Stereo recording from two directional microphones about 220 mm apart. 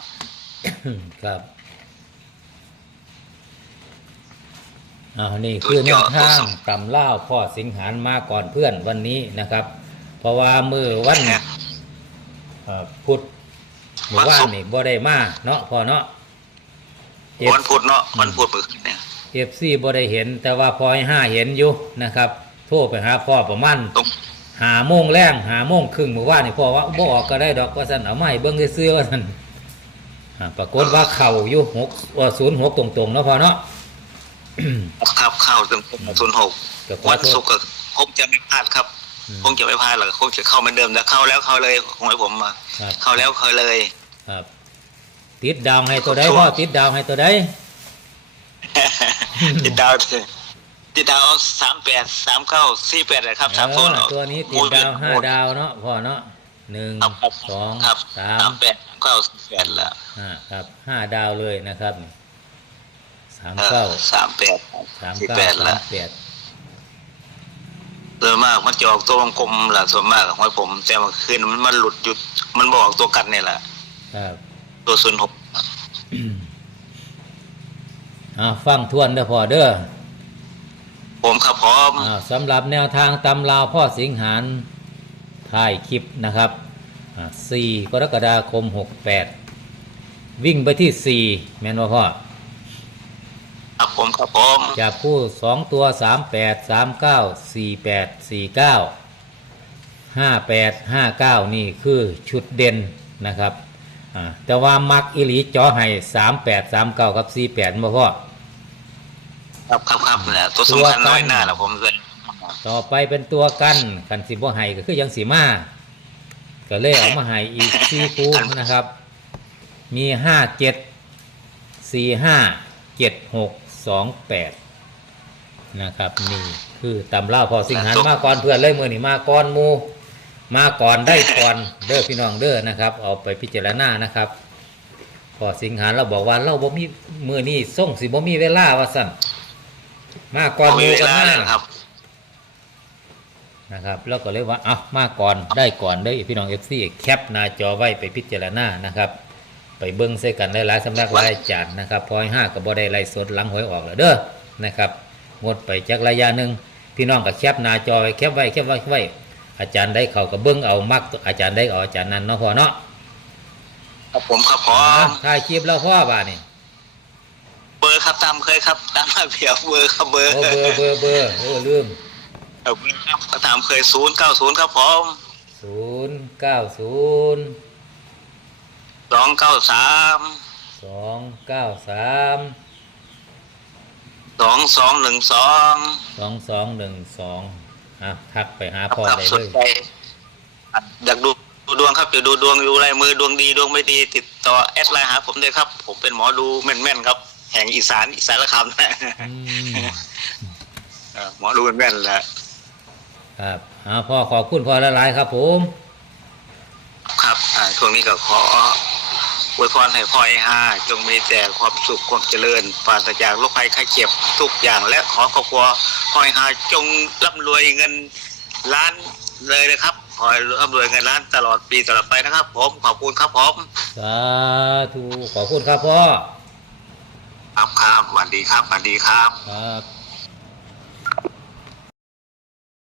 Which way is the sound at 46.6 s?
30° right (ahead or behind).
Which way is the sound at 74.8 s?
50° right (ahead or behind).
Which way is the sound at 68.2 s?
50° right (ahead or behind).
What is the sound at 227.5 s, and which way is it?
Speech, 50° right (ahead or behind).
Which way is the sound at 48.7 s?
50° right (ahead or behind).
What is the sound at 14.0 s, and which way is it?
A man's voice, 50° right (ahead or behind).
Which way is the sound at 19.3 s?
35° right (ahead or behind).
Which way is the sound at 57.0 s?
50° right (ahead or behind).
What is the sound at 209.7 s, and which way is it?
Speech, 50° right (ahead or behind).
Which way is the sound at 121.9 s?
30° right (ahead or behind).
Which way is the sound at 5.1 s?
35° right (ahead or behind).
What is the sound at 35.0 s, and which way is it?
Speech, 50° right (ahead or behind).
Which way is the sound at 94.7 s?
30° right (ahead or behind).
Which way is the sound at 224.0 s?
25° right (ahead or behind).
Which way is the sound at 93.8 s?
50° right (ahead or behind).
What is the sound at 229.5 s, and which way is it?
Mantra, 30° right (ahead or behind).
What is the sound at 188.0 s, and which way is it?
A man's voice, 35° right (ahead or behind).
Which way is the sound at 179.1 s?
50° right (ahead or behind).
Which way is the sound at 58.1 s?
35° right (ahead or behind).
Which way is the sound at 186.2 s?
30° right (ahead or behind).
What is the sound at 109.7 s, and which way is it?
A man's voice, 50° right (ahead or behind).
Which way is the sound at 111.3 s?
50° right (ahead or behind).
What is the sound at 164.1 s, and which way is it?
A man's voice, 50° right (ahead or behind).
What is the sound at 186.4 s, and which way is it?
A man's voice, 35° right (ahead or behind).